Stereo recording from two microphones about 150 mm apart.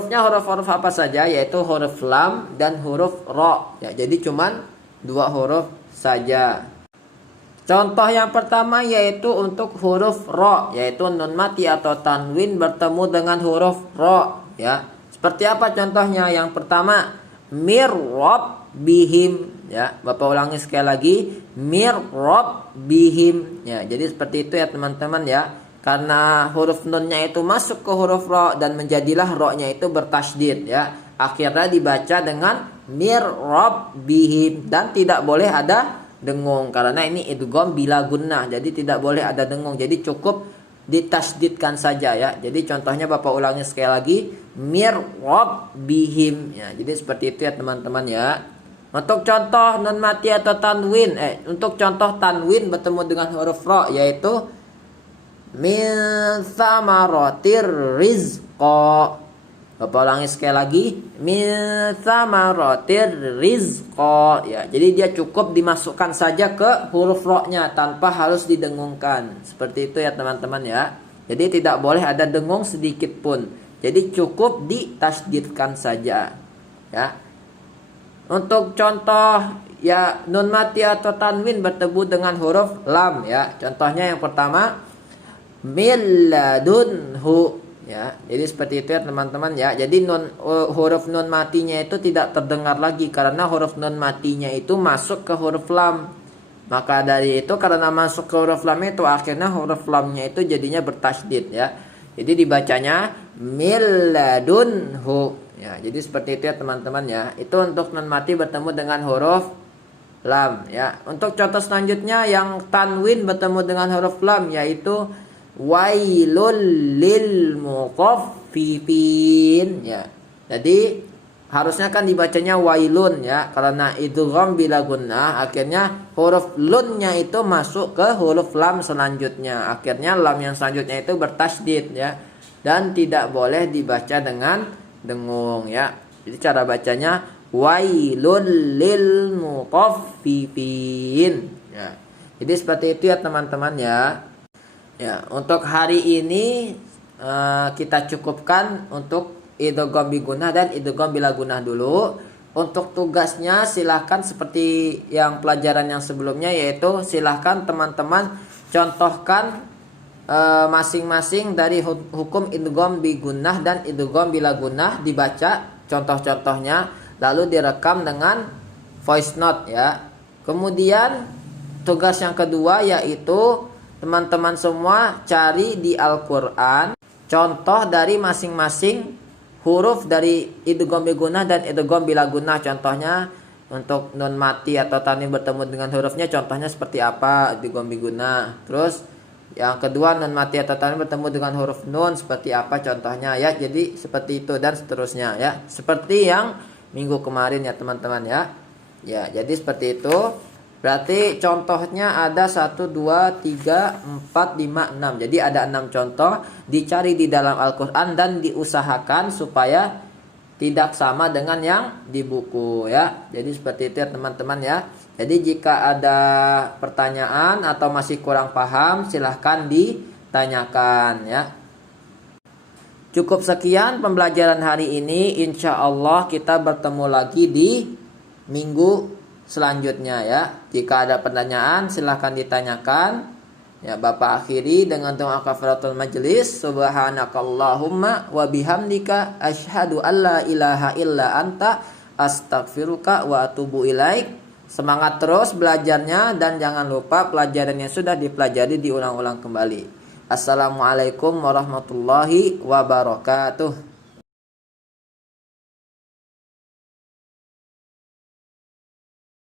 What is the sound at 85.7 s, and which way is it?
A man's voice, 20° left (ahead or behind).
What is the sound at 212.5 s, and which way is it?
Speech, 15° left (ahead or behind).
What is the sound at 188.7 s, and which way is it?
A man's voice, 15° left (ahead or behind).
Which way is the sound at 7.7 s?
20° left (ahead or behind).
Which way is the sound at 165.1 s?
25° left (ahead or behind).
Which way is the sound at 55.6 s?
25° left (ahead or behind).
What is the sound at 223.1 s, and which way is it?
Speech, 15° left (ahead or behind).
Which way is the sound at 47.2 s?
15° left (ahead or behind).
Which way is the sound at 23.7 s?
20° left (ahead or behind).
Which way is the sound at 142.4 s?
15° left (ahead or behind).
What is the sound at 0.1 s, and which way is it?
Speech, 15° left (ahead or behind).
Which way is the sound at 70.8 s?
15° left (ahead or behind).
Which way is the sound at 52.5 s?
25° left (ahead or behind).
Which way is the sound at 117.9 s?
15° left (ahead or behind).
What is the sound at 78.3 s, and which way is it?
Speech, 15° left (ahead or behind).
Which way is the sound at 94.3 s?
15° left (ahead or behind).